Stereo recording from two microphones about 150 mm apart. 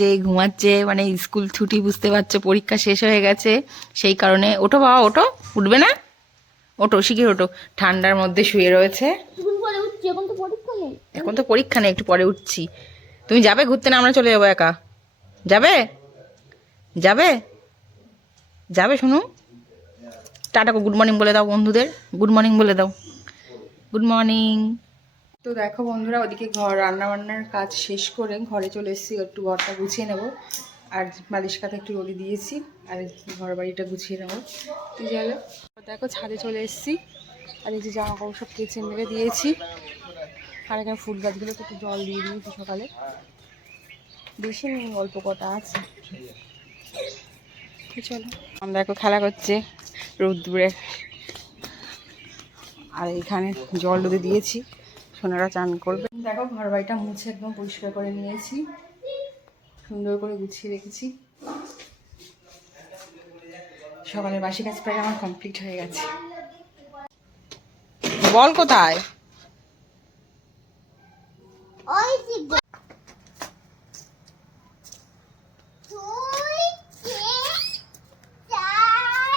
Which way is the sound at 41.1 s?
50° right (ahead or behind).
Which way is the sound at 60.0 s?
15° left (ahead or behind).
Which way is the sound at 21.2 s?
10° left (ahead or behind).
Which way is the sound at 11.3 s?
10° left (ahead or behind).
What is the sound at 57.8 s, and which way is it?
Speech, 35° left (ahead or behind).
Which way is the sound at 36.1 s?
Centre (ahead or behind).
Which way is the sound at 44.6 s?
55° right (ahead or behind).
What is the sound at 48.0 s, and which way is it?
Speech, centre (ahead or behind).